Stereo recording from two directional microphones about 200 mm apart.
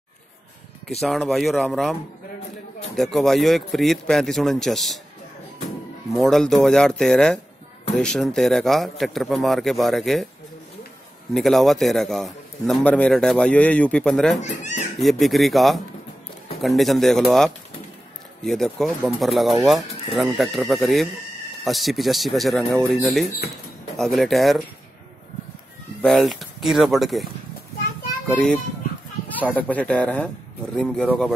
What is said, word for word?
किसान भाइयों राम राम। देखो भाइयों, एक प्रीत पैंतीस उनचास मॉडल दो हजार तेरह, रजिस्ट्रेशन तेरह का, ट्रैक्टर पे मार के बारह के, निकला हुआ तेरह का, नंबर मेरठ है भाइयों। ये यूपी पंद्रह, ये बिक्री का। कंडीशन देख लो आप, ये देखो बम्पर लगा हुआ, रंग ट्रैक्टर पे करीब अस्सी पिचासी पैसे रंग है ओरिजिनली। अगले टायर बेल्ट की रबड़ के करीब साठ पैसे टायर हैं। रिम गेरो का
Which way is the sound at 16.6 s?
Centre (ahead or behind).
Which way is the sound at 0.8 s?
Centre (ahead or behind).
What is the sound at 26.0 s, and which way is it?
Speech, centre (ahead or behind).